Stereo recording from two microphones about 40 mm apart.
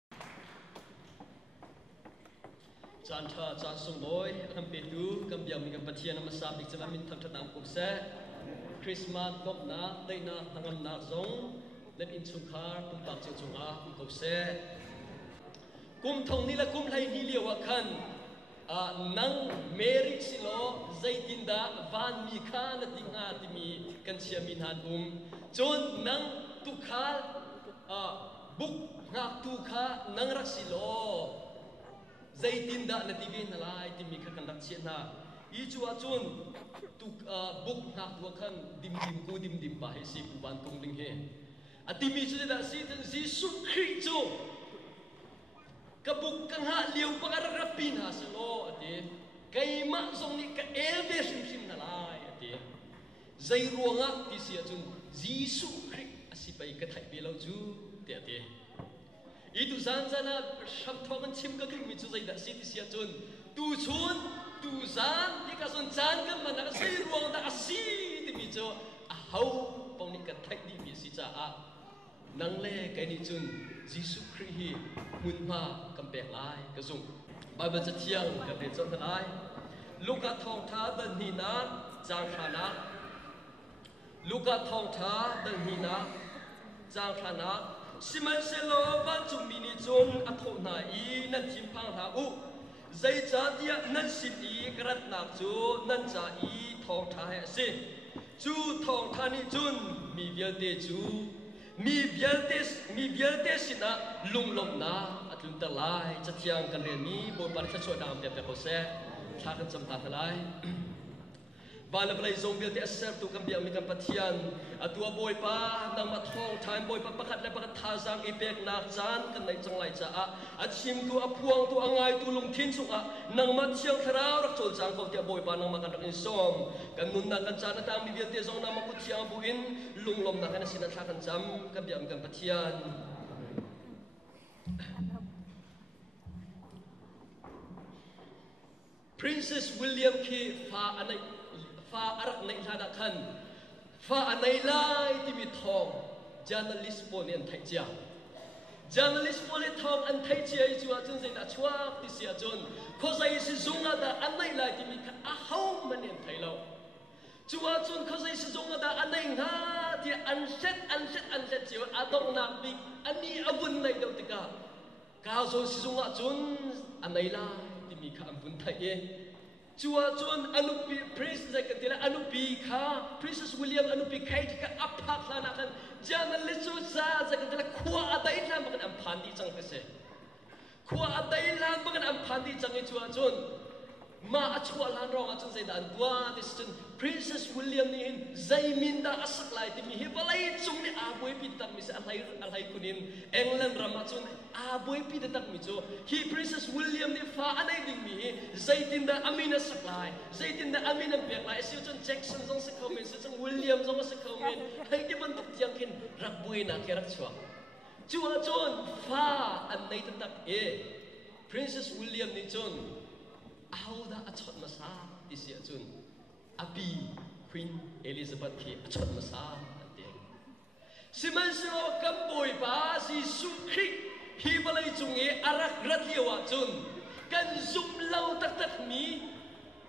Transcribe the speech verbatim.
จานทาจานส่งโดยคำเปิดดูคำเบียงมีคำปฏิญาณมาสาบิกจะมามินทำทัดนามกุศลคริสต์มาสนบนาได้นาทางนาจงเล่นอินสุขารปุ่มปากเจียงจงอาปุ่มกุศลกุมทองนี่ละกุมไหลนี่เลี้ยวขันนังเมริสิโลใจดินดาวันมีข้าและติงาติมีกันเชียมินหันอุมจนนังตุขาบุกงักตุขานังรักสิโลใจดินดาและติเวนอะไรติมีข้ากันรักเชียนาอีจัวจนตุบุกงักตัวขันดิมดิมกูดิมดิมไปสิบุบันตุงลิงเฮอติมีจุดดาสิทันสิสุขริจูกบุกกังหาเลี้ยวปากระรับปีนหาสโลอดีไก่มาทรงนี้ก็เอเวสิมสิมนั่นแหละอดีใจรัวงะที่เสียจนยิสุคริสต์สิไปกระไทยเบลจูเดียดีอีตุจันจันนะชับทว่ามันชิมก็คือมิจุใจดัชที่เสียจนตูชุนตูจันที่กระสุนจันกันมันนักใจรัวงดัชที่มิจูอาเฮาปองนี้กระไทยดีมีสิจ้าอะนังเล่ไก่นิจุนยิสุคริสต์มุนมากำแพงลายกระสุนใบบันจะเที่ยงกับเด็กจนทลายลูกกระทองท้าดันหินาจางชนะลูกกระทองท้าดันหินาจางชนะสิมันเซโลบ้านจุมินิจงอัฐนาอีนันทิมพังหาอุใจจ่าเดียนันสิบอีกระดับจูนันจ่าอีทองท้าเฮสิจูทองท้านิจุนมีเวียเดจูมีเบียร์เตสมีเบียร์เตสินะลุงลมนาอัตลุนตะลายจะเที่ยงกันเรียนนี้บนปาริชาชวดามเดียบแต่เขาเซ่ท้ากันจำตาตะลายบาลบลายทรงเบียร์เตสเซฟตุกันเบียร์มีกันปะเทียนอัตัวบอยป้าดังมาทองทานบอยป้าประคัดและประคัดทาจังอีเปกนักจานกันในจังไรจ้าอัดชิมตัวพวงตัวง่ายตัวลงทิ้นสุกอ่ะนังมาเที่ยงทราวรักโจลจังเขาเดียบอยป้านังมากันรักอินซ้อมกันนุนนักกันจานตามมีเบียร์เตสองนังมากุเที่ยงบุอินลุงลมนักกันสินัทกันจำกันเบียร์มีกันปะเทียนPrincess William คีฟ้าอันไหนฟ้าอารักในธนาคารฟ้าอันไหนไล่ที่มีทอง journalist โปรเนี่ยอันไทยเจ้า journalist โปรเนี่ยทองอันไทยเจ้าอีจัวจนใจน่าชัวที่เสียจนเขาใจสิจงอาดาอันไหนไล่ที่มีข้าอาหาวมันเนี่ยไทยเราจัวจนเขาใจสิจงอาดาอันไหนฮะที่อันเซ็ตอันเซ็ตอันเซ็ตจีวอาดองนักบิกอันนี้อาวุธในเดียวติกาก้าวจนสิจงอาจนอันไหนไล่มีข้าอันบุญไทยจัวจนอนุปีพรินซ์ใจกันทีละอนุปีข้าพรินซ์วิลเลียมอนุปีใครที่ข้าอับพักลานักันจานันลิซูซาใจกันทีละขวาอัตอิลามบังอันพันดีจังเสกขวาอัตอิลามบังอันพันดีจังจัวจนมาอัจฉริยะรองอัจฉริยะอันดัวที่สุดพรินซ์วิลเลียมนี่ใจมินดาอัศกไลที่มีฮิบไลจุงนี่อาบุยปิดตักมิสอะไรอะไรคนนี้เอ็งเลนรามาจุนอาบุยปิดตักมิจูฮีพรินซ์วิลเลียมนี่ฟ้าอันไหนดิ่งมีใจตินดาอามินอัศกไลใจตินดาอามินอันเปียกไลสิวจนแจ็คสันจงสักคำมินสิวจงวิลเลียมจงสักคำมินให้ที่บรรทุกยังกินรักบุยนักรักชัวจัวจนฟ้าอันไหนตักเอพรินซ์วิลเลียมนี่จนเอาดาอัจฉริมาซาที่เสียจนอบีควีนเอลิซาเบธที่อัจฉริมาซาอันเดียวสิมันสิโอกัมบอยป้าสิสุคริฮิบาลัยจุงเออารักรัตเลียวจนกันซุ่มเล่าตักตักมี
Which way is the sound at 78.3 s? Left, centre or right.
Centre.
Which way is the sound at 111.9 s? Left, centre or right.
Centre.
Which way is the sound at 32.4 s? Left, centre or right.
Centre.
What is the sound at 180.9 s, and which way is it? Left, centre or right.
A man's voice, centre.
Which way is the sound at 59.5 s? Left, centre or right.
Centre.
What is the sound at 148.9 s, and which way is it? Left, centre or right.
Speech, centre.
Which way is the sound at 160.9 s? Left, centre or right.
Centre.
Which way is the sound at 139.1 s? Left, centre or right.
Centre.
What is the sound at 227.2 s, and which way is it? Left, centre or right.
A man's voice, centre.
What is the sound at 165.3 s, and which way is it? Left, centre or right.
A man's voice, centre.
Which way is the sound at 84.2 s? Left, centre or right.
Centre.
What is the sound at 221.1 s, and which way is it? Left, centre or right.
A man's voice, centre.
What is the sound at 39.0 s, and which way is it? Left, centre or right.
A man's voice, centre.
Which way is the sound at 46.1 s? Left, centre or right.
Centre.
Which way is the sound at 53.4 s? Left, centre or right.
Centre.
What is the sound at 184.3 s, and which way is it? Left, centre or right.
A man's voice, centre.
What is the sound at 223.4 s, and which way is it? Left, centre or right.
A man's voice, centre.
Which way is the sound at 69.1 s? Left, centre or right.
Centre.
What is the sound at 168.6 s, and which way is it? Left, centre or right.
A man's voice, centre.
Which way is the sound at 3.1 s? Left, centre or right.
Centre.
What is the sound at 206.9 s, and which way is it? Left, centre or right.
A man's voice, centre.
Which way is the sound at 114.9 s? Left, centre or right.
Centre.